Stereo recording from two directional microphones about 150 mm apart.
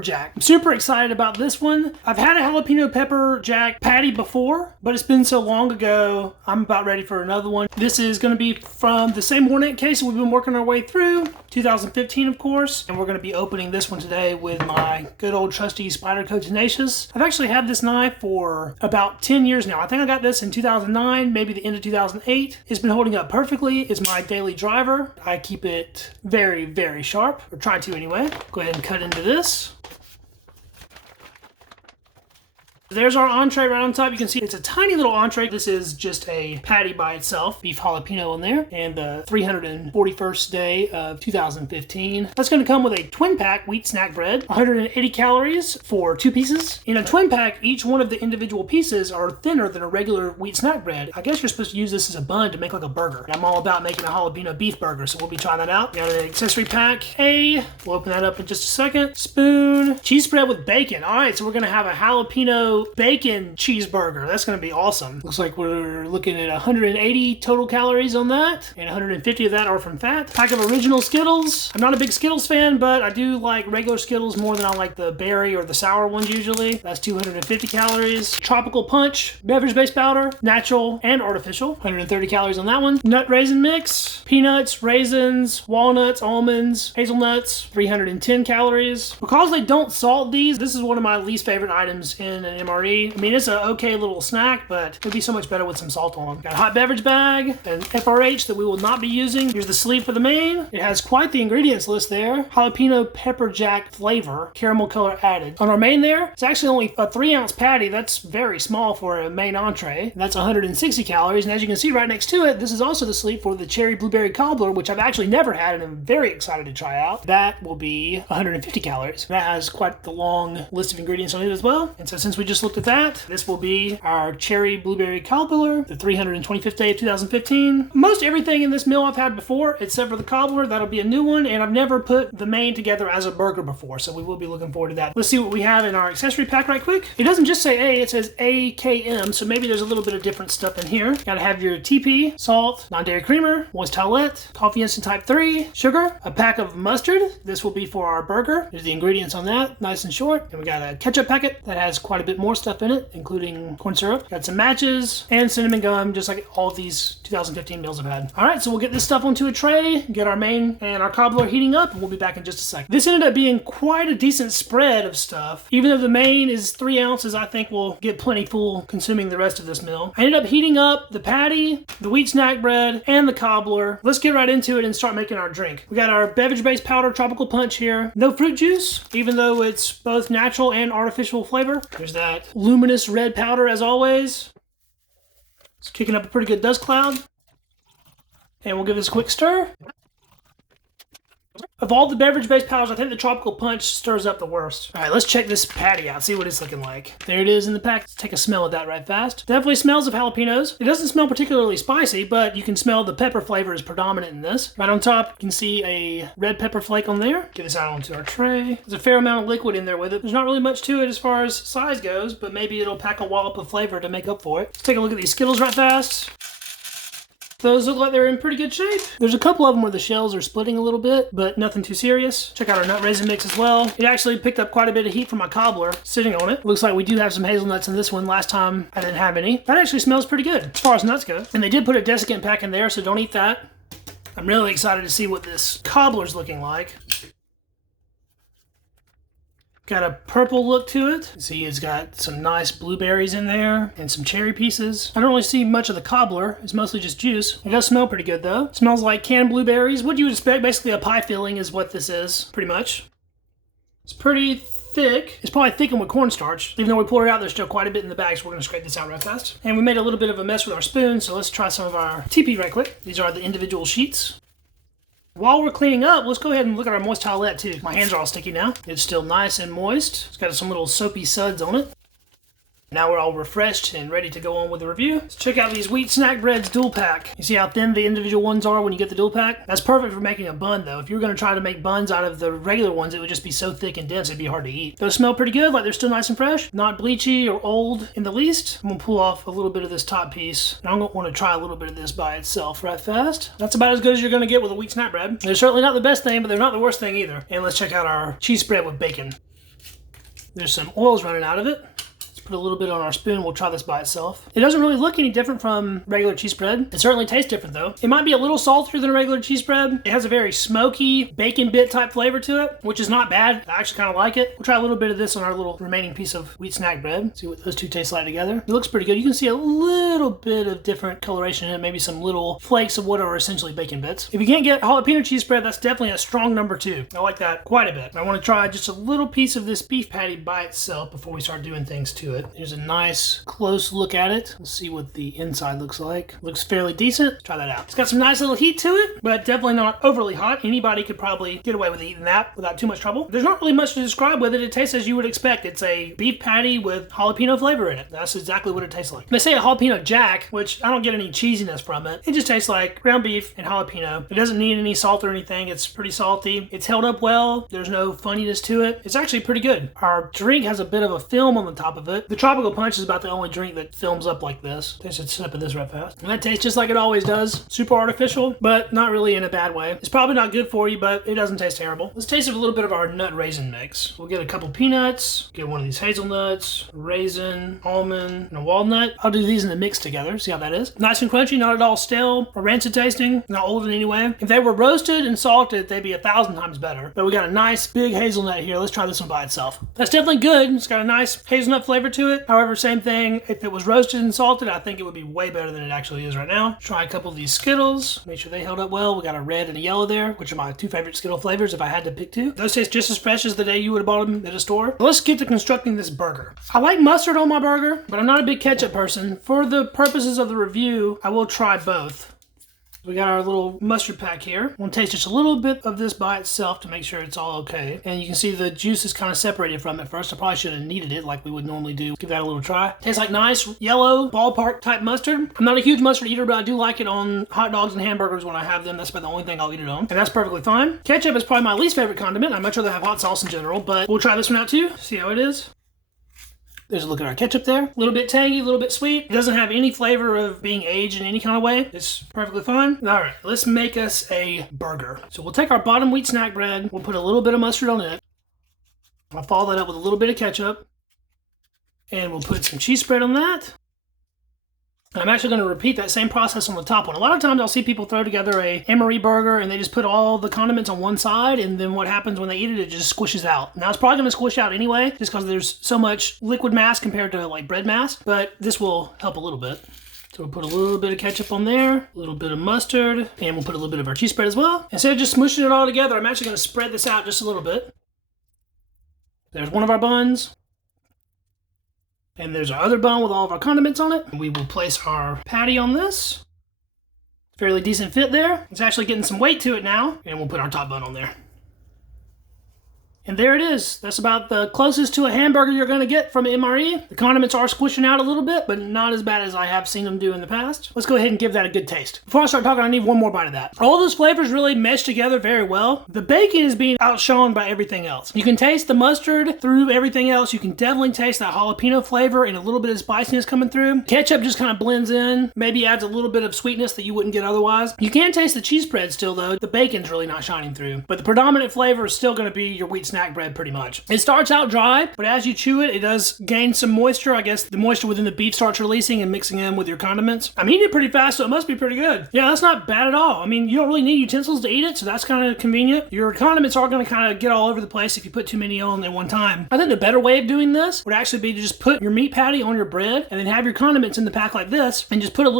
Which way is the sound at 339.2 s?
35° right (ahead or behind).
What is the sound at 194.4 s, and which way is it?
Speech, 20° right (ahead or behind).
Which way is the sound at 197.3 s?
25° right (ahead or behind).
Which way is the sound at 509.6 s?
30° right (ahead or behind).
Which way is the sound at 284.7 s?
35° right (ahead or behind).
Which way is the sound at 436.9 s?
20° right (ahead or behind).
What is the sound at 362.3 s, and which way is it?
Speech, centre (ahead or behind).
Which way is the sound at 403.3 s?
40° right (ahead or behind).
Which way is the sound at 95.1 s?
35° right (ahead or behind).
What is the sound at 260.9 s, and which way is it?
Speech, 35° right (ahead or behind).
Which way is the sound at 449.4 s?
35° right (ahead or behind).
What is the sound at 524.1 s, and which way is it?
Speech, 40° right (ahead or behind).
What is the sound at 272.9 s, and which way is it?
Speech, 35° right (ahead or behind).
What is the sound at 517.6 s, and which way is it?
Speech, 35° right (ahead or behind).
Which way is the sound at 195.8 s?
40° right (ahead or behind).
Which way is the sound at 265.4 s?
45° right (ahead or behind).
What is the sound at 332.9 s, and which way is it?
Speech, 25° right (ahead or behind).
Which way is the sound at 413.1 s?
30° right (ahead or behind).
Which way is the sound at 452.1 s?
30° right (ahead or behind).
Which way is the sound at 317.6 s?
20° right (ahead or behind).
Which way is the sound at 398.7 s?
25° right (ahead or behind).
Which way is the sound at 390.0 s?
50° right (ahead or behind).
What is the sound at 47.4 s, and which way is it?
Speech, 35° right (ahead or behind).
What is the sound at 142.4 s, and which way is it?
Speech, 25° right (ahead or behind).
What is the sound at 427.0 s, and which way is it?
Speech, 35° right (ahead or behind).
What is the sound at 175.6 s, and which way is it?
Speech, 35° right (ahead or behind).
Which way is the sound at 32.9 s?
40° right (ahead or behind).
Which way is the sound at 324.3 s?
40° right (ahead or behind).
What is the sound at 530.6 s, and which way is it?
Speech, 35° right (ahead or behind).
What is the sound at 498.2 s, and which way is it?
Speech, 30° right (ahead or behind).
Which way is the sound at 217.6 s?
35° right (ahead or behind).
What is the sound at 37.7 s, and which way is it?
Speech, 30° right (ahead or behind).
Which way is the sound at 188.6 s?
30° right (ahead or behind).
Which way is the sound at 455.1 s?
35° right (ahead or behind).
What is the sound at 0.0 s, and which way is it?
Speech, 30° right (ahead or behind).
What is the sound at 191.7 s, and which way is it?
Speech, 30° right (ahead or behind).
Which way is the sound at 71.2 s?
30° right (ahead or behind).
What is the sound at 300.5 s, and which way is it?
Speech, 20° right (ahead or behind).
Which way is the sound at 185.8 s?
40° right (ahead or behind).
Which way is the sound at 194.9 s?
30° right (ahead or behind).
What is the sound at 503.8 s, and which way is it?
Speech, 40° right (ahead or behind).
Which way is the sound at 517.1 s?
25° right (ahead or behind).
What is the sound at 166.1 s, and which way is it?
Speech, 30° right (ahead or behind).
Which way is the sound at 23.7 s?
35° right (ahead or behind).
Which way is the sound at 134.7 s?
45° right (ahead or behind).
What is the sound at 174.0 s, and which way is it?
Speech, 45° right (ahead or behind).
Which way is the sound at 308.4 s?
30° right (ahead or behind).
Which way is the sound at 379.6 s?
25° right (ahead or behind).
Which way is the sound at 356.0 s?
35° right (ahead or behind).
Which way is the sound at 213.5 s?
35° right (ahead or behind).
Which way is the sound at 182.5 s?
25° right (ahead or behind).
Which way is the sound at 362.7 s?
20° right (ahead or behind).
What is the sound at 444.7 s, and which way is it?
Speech, 25° right (ahead or behind).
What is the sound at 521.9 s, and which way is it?
Speech, 35° right (ahead or behind).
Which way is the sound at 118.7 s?
30° right (ahead or behind).